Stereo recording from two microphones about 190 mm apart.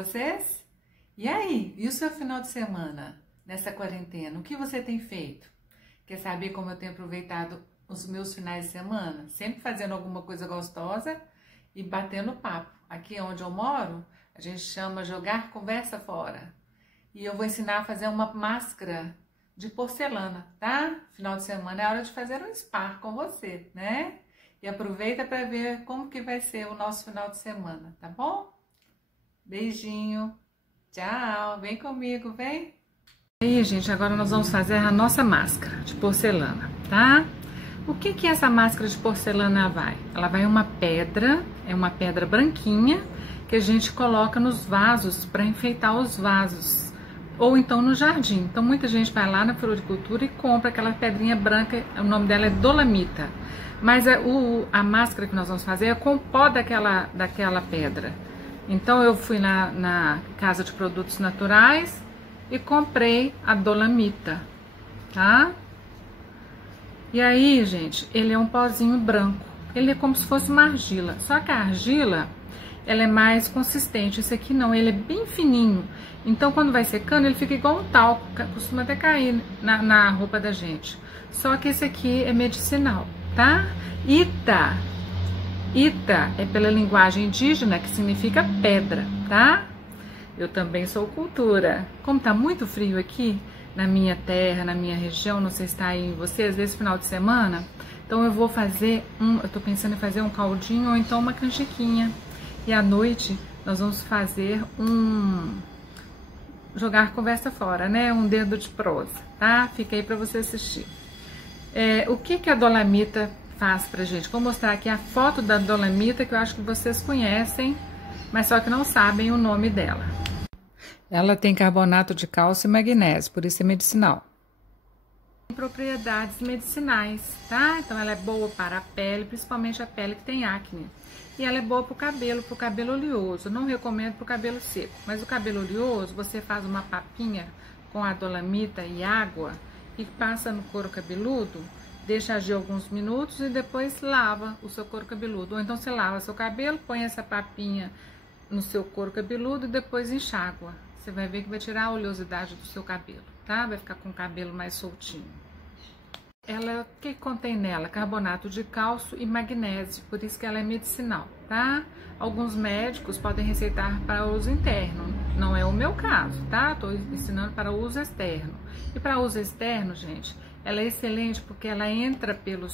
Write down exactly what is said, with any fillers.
Vocês? E aí? E o seu final de semana nessa quarentena? O que você tem feito? Quer saber como eu tenho aproveitado os meus finais de semana? Sempre fazendo alguma coisa gostosa e batendo papo. Aqui onde eu moro, a gente chama jogar conversa fora. E eu vou ensinar a fazer uma máscara de porcelana, tá? Final de semana é hora de fazer um spa com você, né? E aproveita para ver como que vai ser o nosso final de semana, tá bom? Beijinho, tchau, vem comigo, vem! E aí, gente, agora nós vamos fazer a nossa máscara de porcelana, tá? O que que essa máscara de porcelana vai? Ela vai uma pedra, é uma pedra branquinha, que a gente coloca nos vasos para enfeitar os vasos, ou então no jardim. Então muita gente vai lá na floricultura e compra aquela pedrinha branca, o nome dela é dolamita. Mas a, o, a máscara que nós vamos fazer é com pó daquela, daquela pedra. Então eu fui na, na casa de produtos naturais e comprei a dolamita, tá? E aí, gente, ele é um pozinho branco. Ele é como se fosse uma argila, só que a argila, ela é mais consistente. Esse aqui não, ele é bem fininho. Então quando vai secando, ele fica igual um talco, costuma até cair na, na roupa da gente. Só que esse aqui é medicinal, tá? Ita. Ita é pela linguagem indígena, que significa pedra, tá? Eu também sou cultura. Como tá muito frio aqui na minha terra, na minha região, não sei se tá aí em vocês, esse final de semana, então eu vou fazer um, eu tô pensando em fazer um caldinho ou então uma canjiquinha. E à noite nós vamos fazer um jogar conversa fora, né? Um dedo de prosa, tá? Fica aí para você assistir. É, o que que a dolamita faz pra gente? Vou mostrar aqui a foto da dolamita, que eu acho que vocês conhecem, mas só que não sabem o nome dela. Ela tem carbonato de cálcio e magnésio, por isso é medicinal. Tem propriedades medicinais, tá? Então ela é boa para a pele, principalmente a pele que tem acne. E ela é boa para o cabelo, para o cabelo oleoso. Não recomendo para o cabelo seco, mas o cabelo oleoso, você faz uma papinha com a dolamita e água e passa no couro cabeludo, deixa agir alguns minutos e depois lava o seu couro cabeludo. Ou então você lava seu cabelo, põe essa papinha no seu couro cabeludo e depois enxágua. Você vai ver que vai tirar a oleosidade do seu cabelo, tá? Vai ficar com o cabelo mais soltinho. Ela, o que contém nela? Carbonato de cálcio e magnésio, por isso que ela é medicinal, tá? Alguns médicos podem receitar para uso interno, não é o meu caso, tá? Tô ensinando para uso externo. E para uso externo, gente, ela é excelente porque ela entra pelos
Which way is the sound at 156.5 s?
5° left (ahead or behind).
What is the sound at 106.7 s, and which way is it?
A woman's voice, 5° left (ahead or behind).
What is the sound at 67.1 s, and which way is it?
A woman's voice, 10° left (ahead or behind).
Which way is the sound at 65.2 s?
5° left (ahead or behind).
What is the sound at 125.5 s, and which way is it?
Speech, 10° left (ahead or behind).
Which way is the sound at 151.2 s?
5° left (ahead or behind).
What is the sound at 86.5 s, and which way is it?
A woman's voice, 5° left (ahead or behind).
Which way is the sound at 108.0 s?
10° left (ahead or behind).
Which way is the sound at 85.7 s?
5° left (ahead or behind).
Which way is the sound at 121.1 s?
30° left (ahead or behind).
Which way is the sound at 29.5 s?
5° left (ahead or behind).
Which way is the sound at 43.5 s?
5° left (ahead or behind).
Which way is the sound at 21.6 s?
5° left (ahead or behind).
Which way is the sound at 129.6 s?
5° left (ahead or behind).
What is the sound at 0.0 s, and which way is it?
A woman's voice, 5° left (ahead or behind).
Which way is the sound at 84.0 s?
5° left (ahead or behind).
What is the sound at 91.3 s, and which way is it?
A woman's voice, 5° left (ahead or behind).